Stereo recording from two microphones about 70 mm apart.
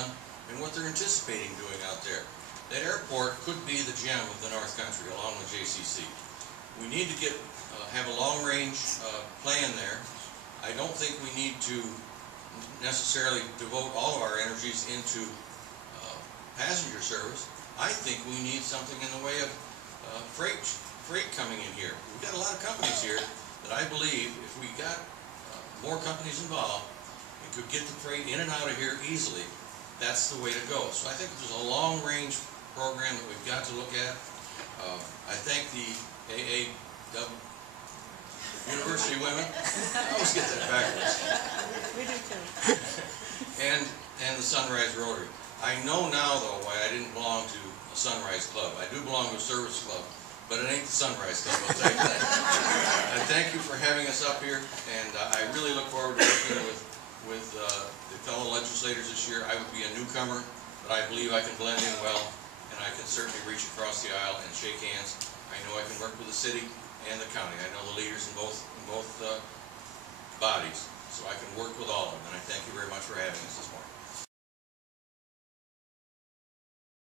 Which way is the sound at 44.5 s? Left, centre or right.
Centre.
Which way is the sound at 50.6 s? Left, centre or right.
Centre.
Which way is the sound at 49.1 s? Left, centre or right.
Centre.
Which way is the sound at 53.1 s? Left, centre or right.
Centre.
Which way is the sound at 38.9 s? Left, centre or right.
Centre.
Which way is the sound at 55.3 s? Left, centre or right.
Centre.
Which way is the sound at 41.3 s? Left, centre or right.
Centre.